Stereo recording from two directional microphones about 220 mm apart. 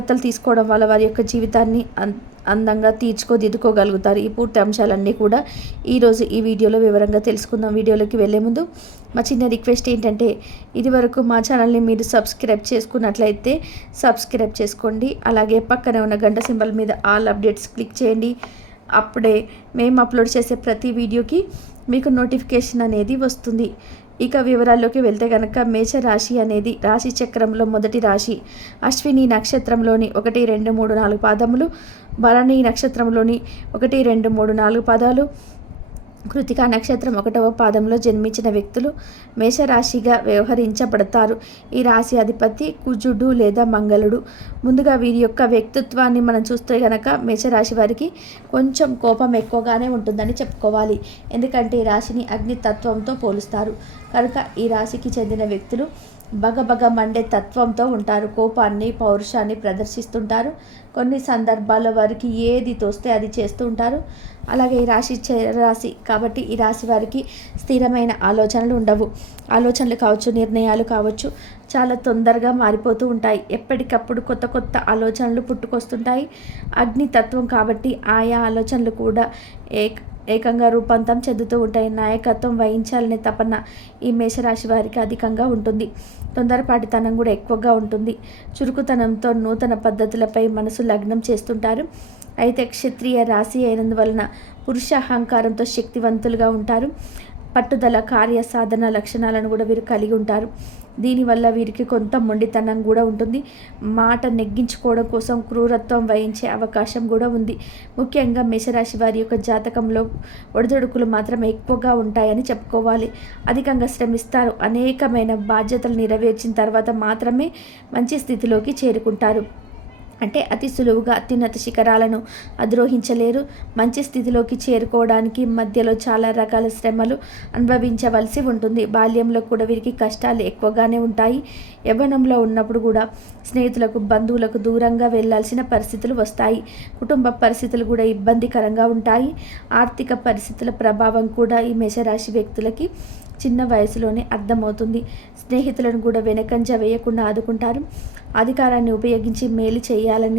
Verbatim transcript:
జాగ్రత్తలు తీసుకోవడం వల్ల వారి యొక్క జీవితాన్ని అందంగా తీర్చుకోదిద్దుకోగలుగుతారు. ఈ పూర్తి అంశాలన్నీ కూడా ఈరోజు ఈ వీడియోలో వివరంగా తెలుసుకుందాం. వీడియోలోకి వెళ్ళే ముందు మా చిన్న రిక్వెస్ట్ ఏంటంటే, ఇది వరకు మా ఛానల్ని మీరు సబ్స్క్రైబ్ చేసుకున్నట్లయితే సబ్స్క్రైబ్ చేసుకోండి. అలాగే పక్కనే ఉన్న గంట సింబల్ మీద ఆల్ అప్డేట్స్ క్లిక్ చేయండి. అప్పుడే మేము అప్లోడ్ చేసే ప్రతి వీడియోకి మీకు నోటిఫికేషన్ అనేది వస్తుంది. ఇక వివరాల్లోకి వెళ్తే కనుక, మేషరాశి అనేది రాశి చక్రంలో మొదటి రాశి. అశ్విని నక్షత్రంలోని ఒకటి రెండు మూడు నాలుగు పాదములు, భరణి నక్షత్రంలోని ఒకటి రెండు మూడు నాలుగు పాదాలు, కృతికా నక్షత్రం ఒకటవ పాదంలో జన్మించిన వ్యక్తులు మేషరాశిగా వ్యవహరించబడతారు. ఈ రాశి అధిపతి కుజుడు లేదా మంగళుడు. ముందుగా వీరి యొక్క వ్యక్తిత్వాన్ని మనం చూస్తే కనుక మేషరాశి వారికి కొంచెం కోపం ఎక్కువగానే ఉంటుందని చెప్పుకోవాలి. ఎందుకంటే ఈ రాశిని అగ్నితత్వంతో పోలుస్తారు కనుక ఈ రాశికి చెందిన వ్యక్తులు బగబగ మండే తత్వంతో ఉంటారు. కోపాన్ని, పౌరుషాన్ని ప్రదర్శిస్తుంటారు. కొన్ని సందర్భాల్లో వారికి ఏది తోస్తే అది చేస్తూ ఉంటారు. అలాగే ఈ రాశి రాశి కాబట్టి ఈ రాశి వారికి స్థిరమైన ఆలోచనలు ఉండవు. ఆలోచనలు కావచ్చు, నిర్ణయాలు కావచ్చు, చాలా తొందరగా మారిపోతూ ఉంటాయి. ఎప్పటికప్పుడు కొత్త కొత్త ఆలోచనలు పుట్టుకొస్తుంటాయి. అగ్నితత్వం కాబట్టి ఆయా ఆలోచనలు కూడా ఏక ఏకంగా రూపాంతరం చెందుతూ ఉంటాయి. నాయకత్వం వహించాలనే తపన ఈ మేషరాశి వారికి అధికంగా ఉంటుంది. తొందరపాటితనం కూడా ఎక్కువగా ఉంటుంది. చురుకుతనంతో నూతన పద్ధతులపై మనసు లగ్నం చేస్తుంటారు. అయితే క్షత్రియ రాశి అయినందువలన పురుష అహంకారంతో శక్తివంతులుగా ఉంటారు. పట్టుదల, కార్య సాధన లక్షణాలను కూడా వీరు కలిగి ఉంటారు. దీనివల్ల వీరికి కొంత మొండితనం కూడా ఉంటుంది. మాట నెగ్గించుకోవడం కోసం క్రూరత్వం వహించే అవకాశం కూడా ఉంది. ముఖ్యంగా మేషరాశి వారి యొక్క జాతకంలో ఒడిదొడుకులు మాత్రం ఎక్కువగా ఉంటాయని చెప్పుకోవాలి. అధికంగా శ్రమిస్తారు. అనేకమైన బాధ్యతలు నెరవేర్చిన తర్వాత మాత్రమే మంచి స్థితిలోకి చేరుకుంటారు. అంటే అతి సులువుగా అత్యున్నత శిఖరాలను అధిరోహించలేరు. మంచి స్థితిలోకి చేరుకోవడానికి మధ్యలో చాలా రకాల శ్రమలు అనుభవించవలసి ఉంటుంది. బాల్యంలో కూడా వీరికి కష్టాలు ఎక్కువగానే ఉంటాయి. యవ్వనంలో ఉన్నప్పుడు కూడా స్నేహితులకు, బంధువులకు దూరంగా వెళ్లాల్సిన పరిస్థితులు వస్తాయి. కుటుంబ పరిస్థితులు కూడా ఇబ్బందికరంగా ఉంటాయి. ఆర్థిక పరిస్థితుల ప్రభావం కూడా ఈ మేషరాశి వ్యక్తులకి చిన్న వయసులోనే అర్థమవుతుంది. స్నేహితులను కూడా వెనకంజ వేయకుండా ఆదుకుంటారు. అధికారాన్ని ఉపయోగించి మేలు చేయాలని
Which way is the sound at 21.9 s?
35° right (ahead or behind).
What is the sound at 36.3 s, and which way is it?
A woman's voice, 35° right (ahead or behind).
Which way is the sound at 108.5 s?
30° right (ahead or behind).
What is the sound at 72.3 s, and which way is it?
A woman's voice, 55° right (ahead or behind).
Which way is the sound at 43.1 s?
35° right (ahead or behind).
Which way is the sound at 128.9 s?
30° right (ahead or behind).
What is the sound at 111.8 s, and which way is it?
A woman's voice, 55° right (ahead or behind).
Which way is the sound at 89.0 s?
30° right (ahead or behind).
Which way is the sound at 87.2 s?
60° right (ahead or behind).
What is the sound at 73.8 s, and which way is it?
A woman's voice, 40° right (ahead or behind).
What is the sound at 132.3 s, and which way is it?
Speech, 45° right (ahead or behind).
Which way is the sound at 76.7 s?
60° right (ahead or behind).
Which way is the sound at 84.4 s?
40° right (ahead or behind).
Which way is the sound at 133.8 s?
35° right (ahead or behind).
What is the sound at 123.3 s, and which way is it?
A woman's voice, 30° right (ahead or behind).